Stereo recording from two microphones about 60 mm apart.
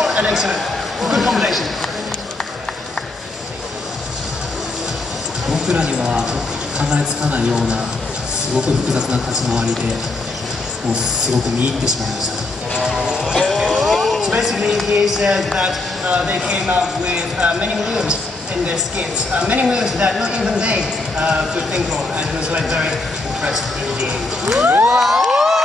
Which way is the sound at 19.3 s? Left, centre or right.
Right.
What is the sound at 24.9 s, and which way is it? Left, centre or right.
Crowd, centre.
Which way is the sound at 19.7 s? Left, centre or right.
Centre.